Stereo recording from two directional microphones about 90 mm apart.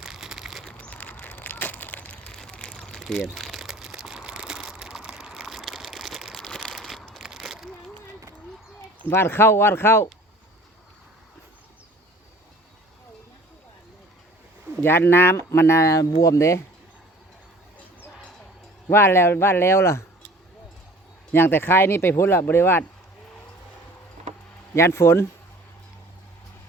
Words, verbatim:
เปลี่ยนวาดเข้าวาดเข้ายานน้ำมันบวมเด้วาดแล้ววาดแล้วล่ะอย่างแต่คายนี่ไปพุ่นละบริวาดยานฝน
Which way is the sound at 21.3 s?
25° left (ahead or behind).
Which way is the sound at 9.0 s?
25° left (ahead or behind).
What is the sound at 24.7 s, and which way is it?
Speech, 30° left (ahead or behind).